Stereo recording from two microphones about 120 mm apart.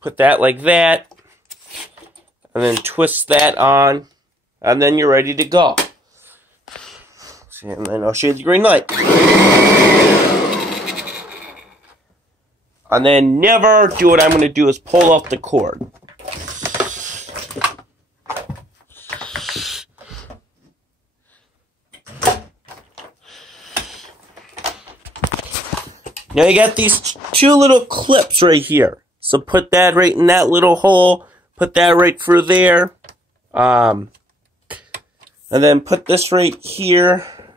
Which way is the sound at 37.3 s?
30° right (ahead or behind).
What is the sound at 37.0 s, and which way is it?
Speech, 20° right (ahead or behind).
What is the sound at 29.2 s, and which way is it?
Speech, 45° right (ahead or behind).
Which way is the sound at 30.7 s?
40° right (ahead or behind).